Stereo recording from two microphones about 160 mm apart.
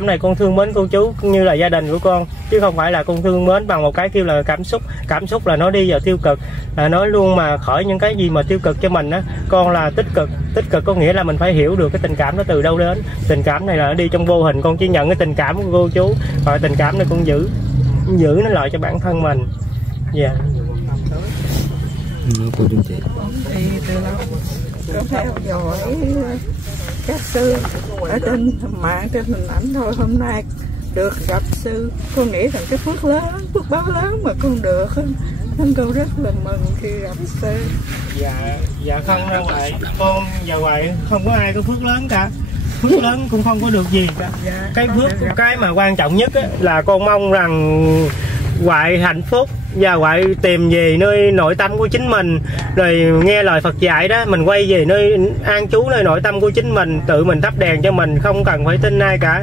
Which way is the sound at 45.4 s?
70° left (ahead or behind).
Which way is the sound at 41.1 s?
50° left (ahead or behind).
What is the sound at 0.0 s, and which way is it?
Speech, 10° left (ahead or behind).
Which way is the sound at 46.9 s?
Centre (ahead or behind).